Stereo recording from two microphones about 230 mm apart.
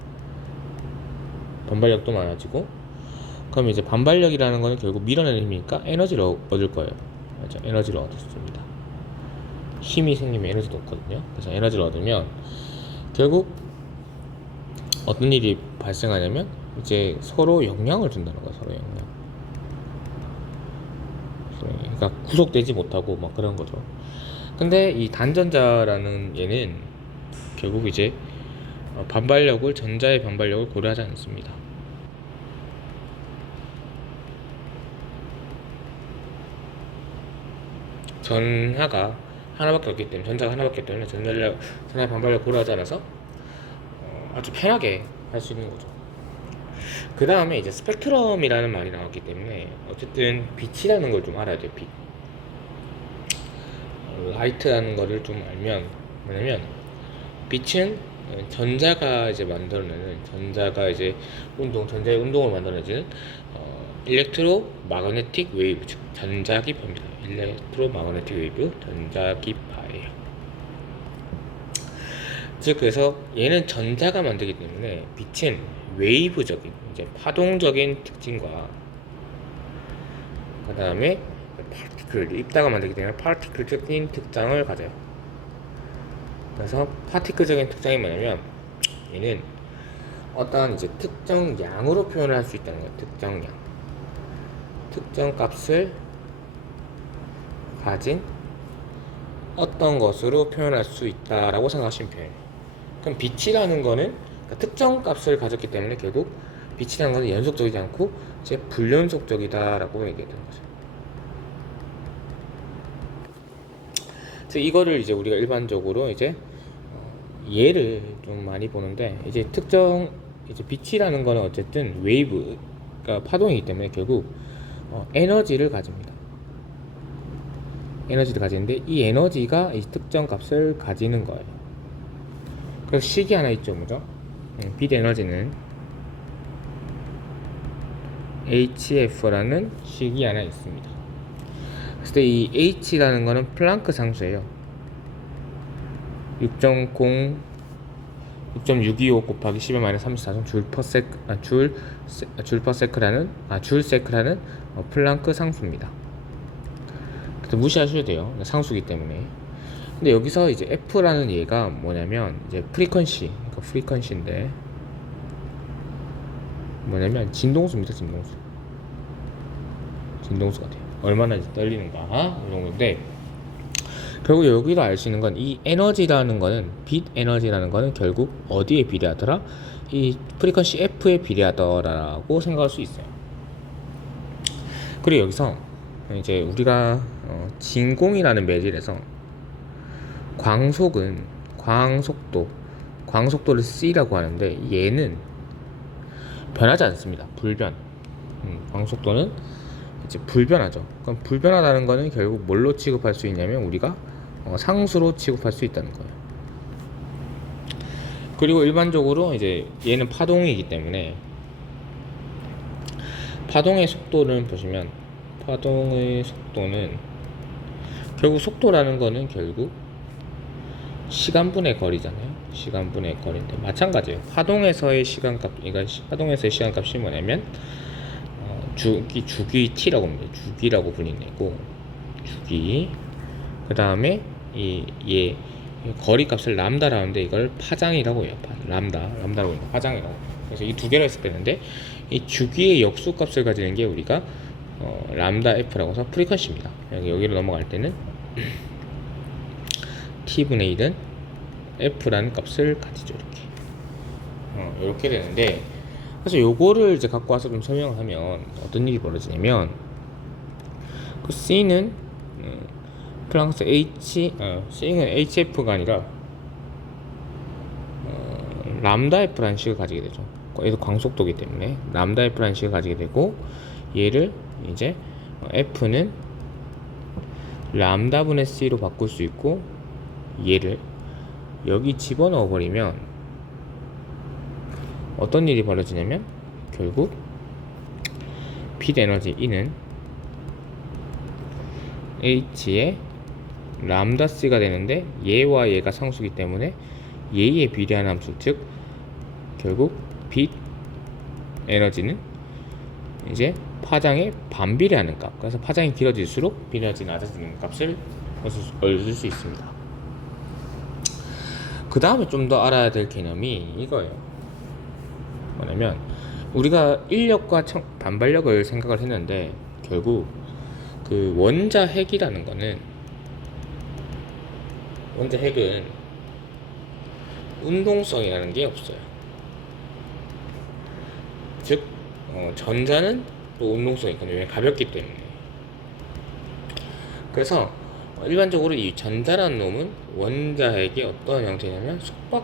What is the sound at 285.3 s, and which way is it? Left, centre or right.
Speech, left.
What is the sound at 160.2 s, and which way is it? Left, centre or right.
Speech, left.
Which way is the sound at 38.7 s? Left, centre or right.
Left.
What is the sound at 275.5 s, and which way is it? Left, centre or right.
Speech, left.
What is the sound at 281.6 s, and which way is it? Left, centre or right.
Speech, left.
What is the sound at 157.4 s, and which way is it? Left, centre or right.
Speech, left.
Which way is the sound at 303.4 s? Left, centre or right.
Left.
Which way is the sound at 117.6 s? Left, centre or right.
Left.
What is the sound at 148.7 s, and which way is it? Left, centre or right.
Speech, left.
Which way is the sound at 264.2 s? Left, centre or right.
Left.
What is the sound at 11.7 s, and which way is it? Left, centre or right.
A man's voice, left.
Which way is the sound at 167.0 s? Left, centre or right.
Left.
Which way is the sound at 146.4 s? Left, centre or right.
Left.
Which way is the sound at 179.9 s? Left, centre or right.
Centre.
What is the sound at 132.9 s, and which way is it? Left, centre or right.
Speech, left.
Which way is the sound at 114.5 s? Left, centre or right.
Left.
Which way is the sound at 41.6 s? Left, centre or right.
Left.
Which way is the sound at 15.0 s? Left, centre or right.
Left.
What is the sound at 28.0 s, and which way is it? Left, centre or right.
Speech, left.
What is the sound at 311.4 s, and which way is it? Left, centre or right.
A man's voice, left.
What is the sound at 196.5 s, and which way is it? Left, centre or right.
Speech, left.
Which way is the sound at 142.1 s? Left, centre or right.
Left.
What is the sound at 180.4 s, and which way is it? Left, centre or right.
Speech, left.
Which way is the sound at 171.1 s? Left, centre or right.
Left.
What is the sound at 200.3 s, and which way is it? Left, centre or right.
Speech, left.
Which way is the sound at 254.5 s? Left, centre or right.
Left.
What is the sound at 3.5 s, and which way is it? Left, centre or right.
A man's voice, left.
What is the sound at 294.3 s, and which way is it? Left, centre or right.
Speech, left.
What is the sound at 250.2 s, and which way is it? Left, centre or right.
Speech, left.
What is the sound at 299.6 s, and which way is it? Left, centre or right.
Speech, left.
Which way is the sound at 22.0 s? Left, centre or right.
Left.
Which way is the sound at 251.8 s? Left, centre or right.
Left.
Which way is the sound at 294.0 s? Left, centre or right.
Left.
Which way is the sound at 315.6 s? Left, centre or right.
Left.